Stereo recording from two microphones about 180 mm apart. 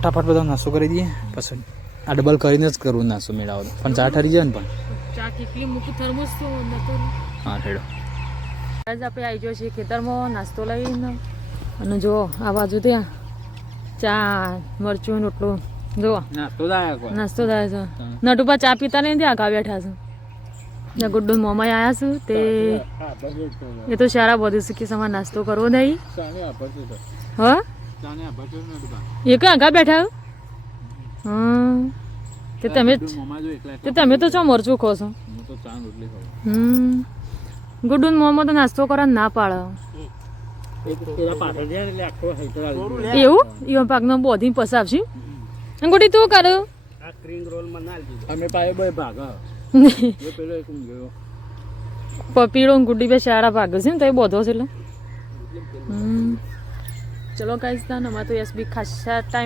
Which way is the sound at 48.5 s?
50° left (ahead or behind).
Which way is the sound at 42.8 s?
10° right (ahead or behind).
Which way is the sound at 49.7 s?
5° left (ahead or behind).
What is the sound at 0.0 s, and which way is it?
Speech, 5° right (ahead or behind).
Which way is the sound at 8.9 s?
5° right (ahead or behind).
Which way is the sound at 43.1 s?
10° left (ahead or behind).